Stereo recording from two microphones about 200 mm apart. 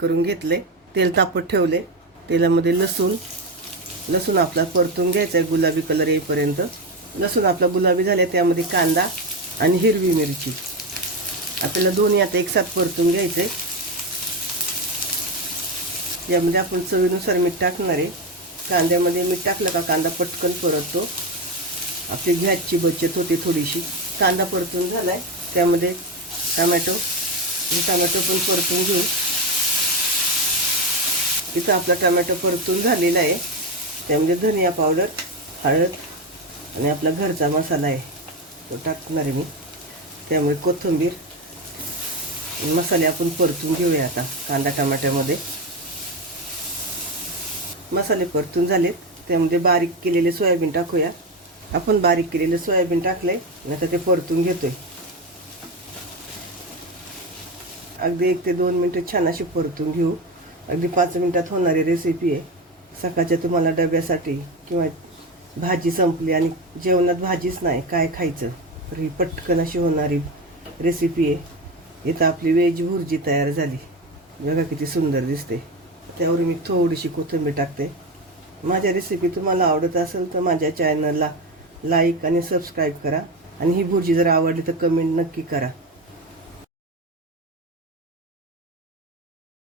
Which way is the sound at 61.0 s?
45° right (ahead or behind).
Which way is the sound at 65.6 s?
45° right (ahead or behind).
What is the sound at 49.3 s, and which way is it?
Speech, 50° right (ahead or behind).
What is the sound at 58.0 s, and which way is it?
Speech, 50° right (ahead or behind).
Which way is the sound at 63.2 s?
45° right (ahead or behind).